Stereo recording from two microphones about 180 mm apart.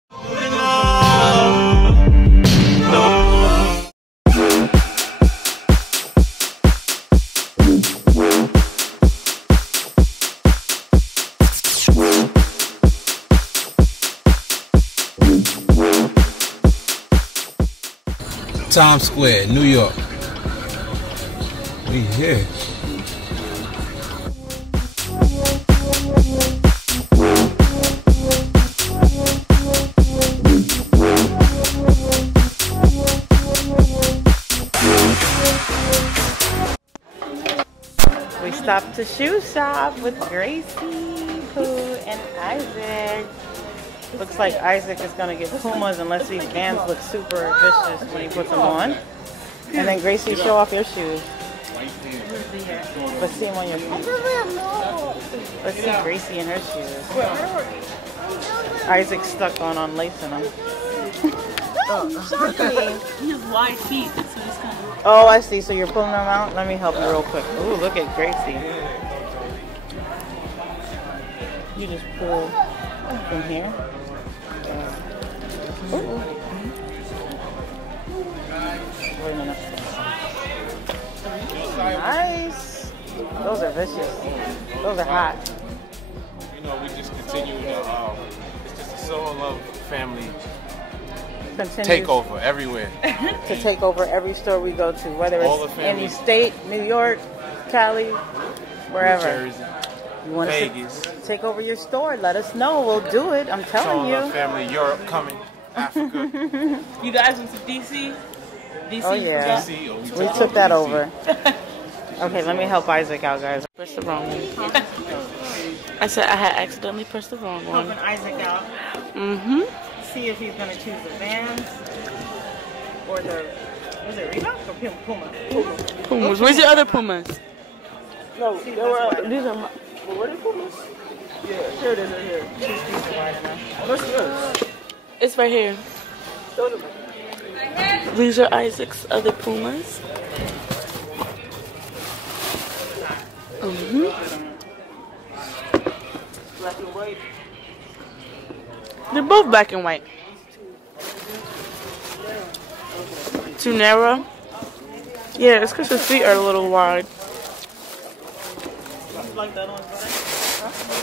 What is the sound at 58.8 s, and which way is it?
Speech, 15° left (ahead or behind).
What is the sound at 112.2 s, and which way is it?
Speech, 5° left (ahead or behind).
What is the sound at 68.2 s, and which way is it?
Speech, centre (ahead or behind).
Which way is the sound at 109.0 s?
20° left (ahead or behind).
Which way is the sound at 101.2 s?
15° left (ahead or behind).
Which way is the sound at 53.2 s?
20° left (ahead or behind).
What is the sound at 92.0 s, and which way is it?
Speech, 5° right (ahead or behind).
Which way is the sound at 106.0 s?
10° left (ahead or behind).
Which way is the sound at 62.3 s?
20° left (ahead or behind).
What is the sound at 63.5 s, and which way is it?
Speech, 50° right (ahead or behind).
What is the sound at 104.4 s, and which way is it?
Speech, 5° right (ahead or behind).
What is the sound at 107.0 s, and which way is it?
Speech, 70° left (ahead or behind).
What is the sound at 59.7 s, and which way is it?
Speech, centre (ahead or behind).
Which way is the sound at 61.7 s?
15° left (ahead or behind).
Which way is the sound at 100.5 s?
Centre (ahead or behind).